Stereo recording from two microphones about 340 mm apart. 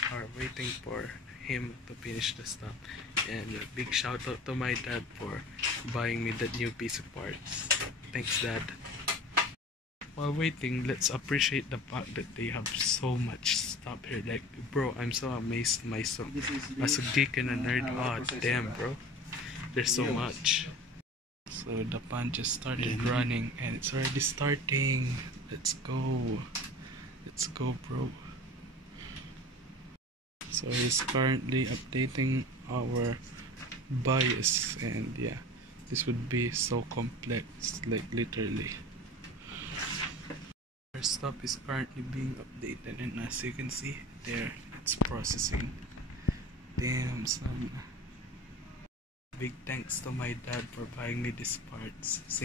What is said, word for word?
are waiting for him to finish the stuff. And a big shout out to my dad for buying me that new piece of parts. Thanks, Dad. While waiting, let's appreciate the fact that they have so much stuff here. Like, bro, I'm so amazed myself as a geek and a nerd. Oh damn, bro, there's so much. So the pan just started running and it's already starting. Let's go. Let's go, bro. So he's currently updating our bias, and yeah, this would be so complex, like literally. Our stuff is currently being updated, and as you can see there, it's processing. Damn, son. Big thanks to my dad for buying me these parts.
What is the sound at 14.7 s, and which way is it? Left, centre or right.
Speech, centre.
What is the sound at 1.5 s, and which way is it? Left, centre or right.
Speech, centre.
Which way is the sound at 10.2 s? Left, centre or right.
Centre.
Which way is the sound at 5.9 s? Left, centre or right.
Centre.